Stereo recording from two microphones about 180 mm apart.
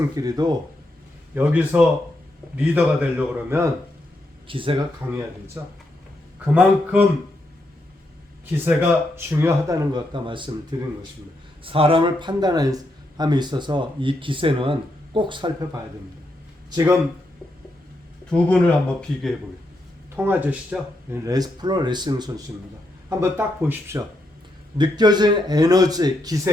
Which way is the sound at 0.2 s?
20° right (ahead or behind).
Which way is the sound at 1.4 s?
10° right (ahead or behind).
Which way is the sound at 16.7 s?
20° right (ahead or behind).